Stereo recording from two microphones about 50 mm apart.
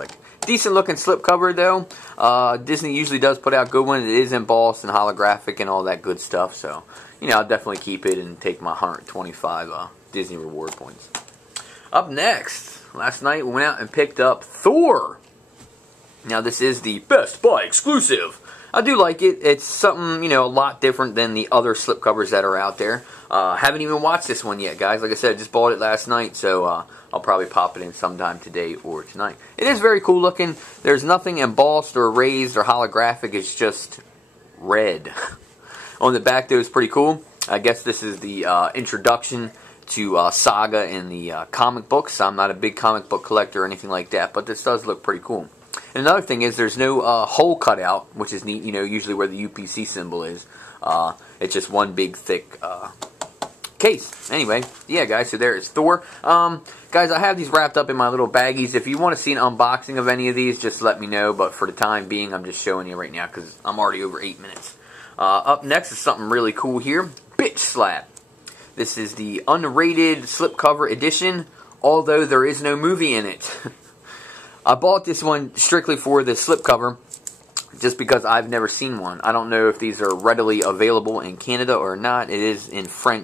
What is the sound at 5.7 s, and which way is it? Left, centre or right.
Speech, left.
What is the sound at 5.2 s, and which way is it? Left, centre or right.
Speech, left.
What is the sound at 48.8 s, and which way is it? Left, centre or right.
Speech, left.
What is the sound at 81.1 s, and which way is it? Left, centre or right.
Speech, left.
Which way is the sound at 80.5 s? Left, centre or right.
Left.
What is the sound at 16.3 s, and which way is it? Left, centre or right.
Speech, left.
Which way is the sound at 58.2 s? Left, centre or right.
Left.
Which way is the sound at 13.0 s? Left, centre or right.
Left.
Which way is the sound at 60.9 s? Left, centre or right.
Left.